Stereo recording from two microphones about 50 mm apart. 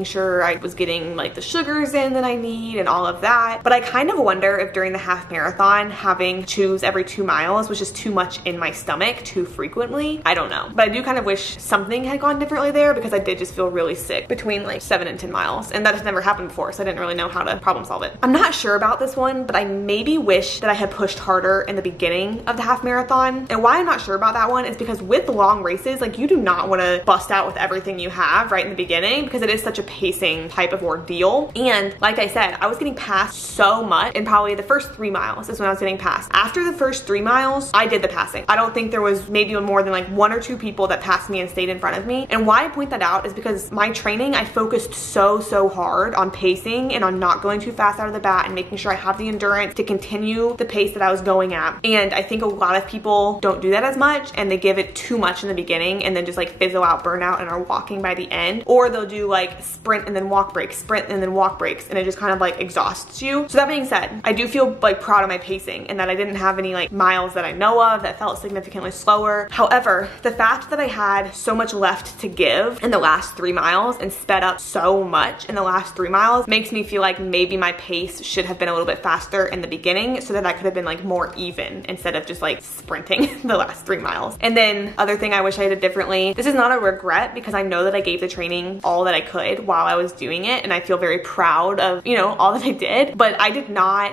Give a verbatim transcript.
sure I was getting like the sugars in that I need and all of that. But I kind of wonder if during the half marathon, having chews every two miles was just too much in my stomach too frequently. I don't know. But I do kind of wish something had gone differently there, because I did just feel really sick between like seven and ten miles. And that has never happened before, so I didn't really know how to problem solve it. I'm not sure about this one, but I maybe wish that I had pushed harder in the beginning of the half marathon. And why I'm not sure about that one is because with long races, like you do not want to bust out with everything you have right in the beginning, because it is such a pacing type of ordeal. And like I said, I was getting passed so much in probably the first three miles is when I was getting passed. After the first three miles, I did the passing. I don't think there was maybe more than like one or two people that passed me and stayed in front of me. And why I point that out is because my training, I focused so, so hard on pacing and on not going too fast out of the bat and making sure I have the endurance to continue the pace that I was going at. And I think a lot of people don't do that as much, and they give it too much in the beginning and then just like fizzle out, burnout, and are walking by the end. Or they'll do like sprint and then walk breaks, sprint and then walk breaks, and it just kind of like exhausts you. So that being said, I do feel like proud of my pacing and that I didn't have any like miles that I know of that felt significantly slower. However, the fact that I had so much left to give in the last three miles and sped up so much in the last three miles makes me feel like maybe my pace should have been a little bit faster in the beginning, so that I could have been like more even instead of just like sprinting the last three miles. And then other thing I wish I did differently, this is not a regret because I know that I gave the training all that I could while I was doing it, and I feel very proud of, you know, all that I did, but I did not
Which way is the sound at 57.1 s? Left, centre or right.
Centre.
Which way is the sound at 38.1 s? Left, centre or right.
Centre.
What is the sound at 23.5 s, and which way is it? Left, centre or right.
A woman's voice, centre.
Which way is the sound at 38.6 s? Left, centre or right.
Centre.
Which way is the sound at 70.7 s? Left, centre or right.
Centre.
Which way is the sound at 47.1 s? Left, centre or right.
Centre.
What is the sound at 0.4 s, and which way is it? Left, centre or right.
A woman's voice, centre.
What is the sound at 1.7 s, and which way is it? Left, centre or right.
A woman's voice, centre.